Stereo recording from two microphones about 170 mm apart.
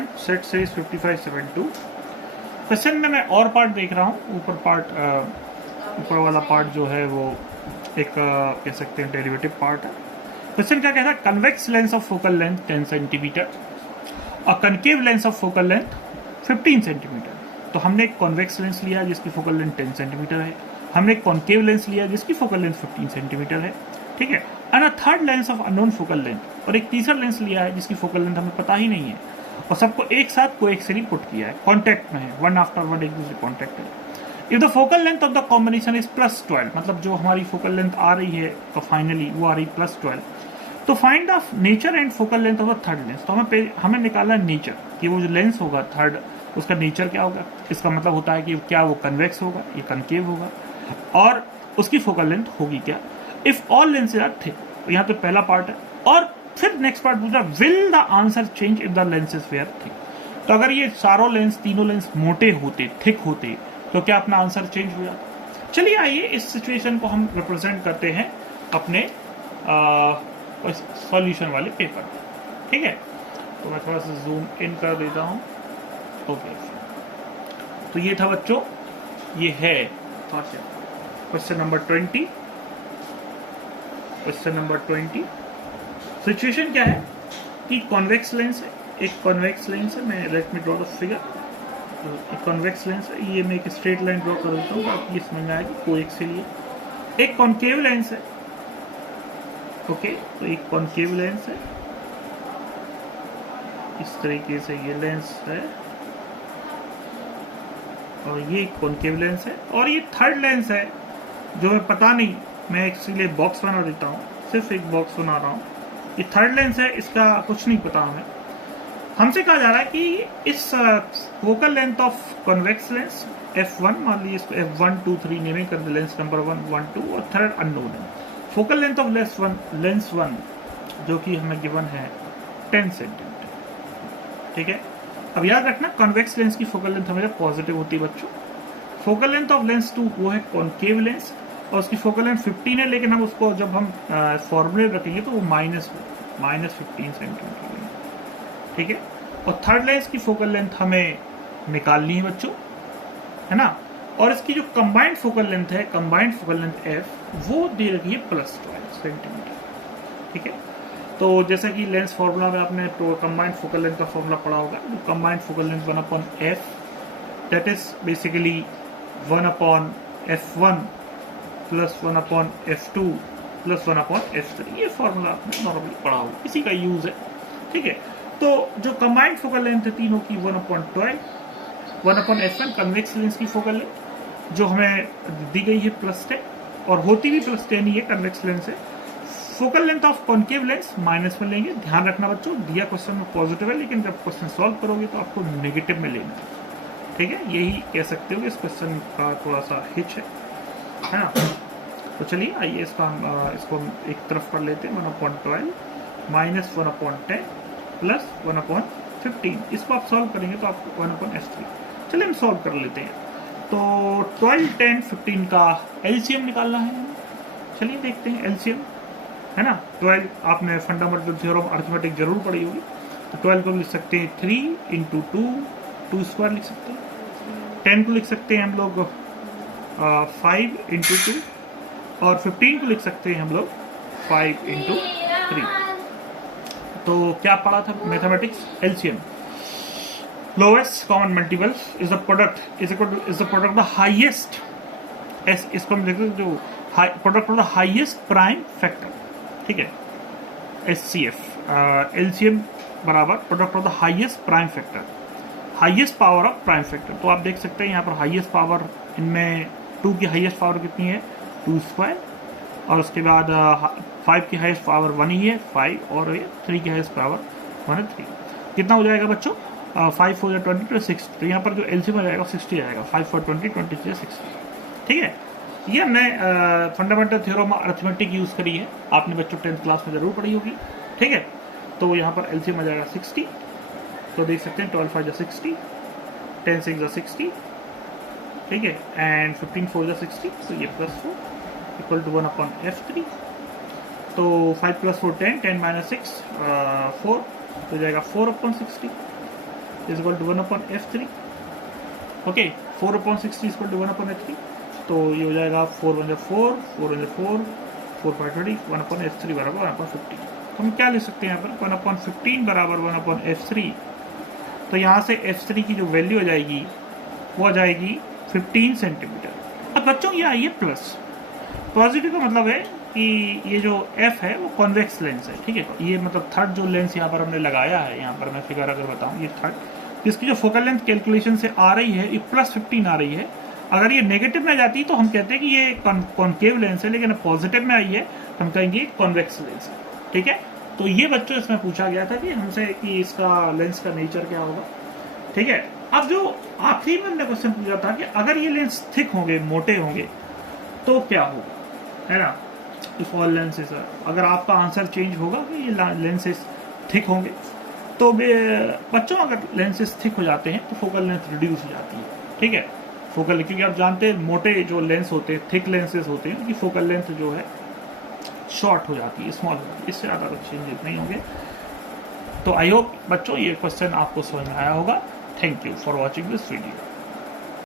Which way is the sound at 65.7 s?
65° right (ahead or behind).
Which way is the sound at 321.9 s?
60° right (ahead or behind).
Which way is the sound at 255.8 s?
55° right (ahead or behind).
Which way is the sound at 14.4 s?
55° right (ahead or behind).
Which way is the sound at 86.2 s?
70° right (ahead or behind).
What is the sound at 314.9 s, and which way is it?
Speech, 70° right (ahead or behind).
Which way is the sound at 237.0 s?
60° right (ahead or behind).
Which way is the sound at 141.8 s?
65° right (ahead or behind).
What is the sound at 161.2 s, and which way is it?
Speech, 60° right (ahead or behind).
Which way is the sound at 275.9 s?
65° right (ahead or behind).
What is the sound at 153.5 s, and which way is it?
Speech, 60° right (ahead or behind).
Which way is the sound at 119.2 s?
65° right (ahead or behind).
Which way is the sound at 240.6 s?
50° right (ahead or behind).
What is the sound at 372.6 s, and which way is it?
Speech, 60° right (ahead or behind).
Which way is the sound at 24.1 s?
55° right (ahead or behind).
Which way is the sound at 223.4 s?
60° right (ahead or behind).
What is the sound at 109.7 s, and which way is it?
Speech, 60° right (ahead or behind).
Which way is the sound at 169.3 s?
65° right (ahead or behind).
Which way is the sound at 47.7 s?
55° right (ahead or behind).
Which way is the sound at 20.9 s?
55° right (ahead or behind).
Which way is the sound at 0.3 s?
70° right (ahead or behind).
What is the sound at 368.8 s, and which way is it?
Speech, 50° right (ahead or behind).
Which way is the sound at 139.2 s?
65° right (ahead or behind).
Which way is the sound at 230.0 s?
55° right (ahead or behind).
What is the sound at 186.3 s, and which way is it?
Speech, 60° right (ahead or behind).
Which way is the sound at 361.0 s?
55° right (ahead or behind).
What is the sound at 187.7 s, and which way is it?
Speech, 60° right (ahead or behind).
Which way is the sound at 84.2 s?
65° right (ahead or behind).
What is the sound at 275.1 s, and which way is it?
Speech, 55° right (ahead or behind).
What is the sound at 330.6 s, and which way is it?
Speech, 65° right (ahead or behind).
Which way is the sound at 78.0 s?
70° right (ahead or behind).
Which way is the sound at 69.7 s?
50° right (ahead or behind).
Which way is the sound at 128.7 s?
70° right (ahead or behind).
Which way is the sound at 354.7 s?
70° right (ahead or behind).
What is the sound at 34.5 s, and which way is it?
Speech, 55° right (ahead or behind).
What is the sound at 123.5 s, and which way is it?
Speech, 60° right (ahead or behind).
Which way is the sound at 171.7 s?
60° right (ahead or behind).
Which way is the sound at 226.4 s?
60° right (ahead or behind).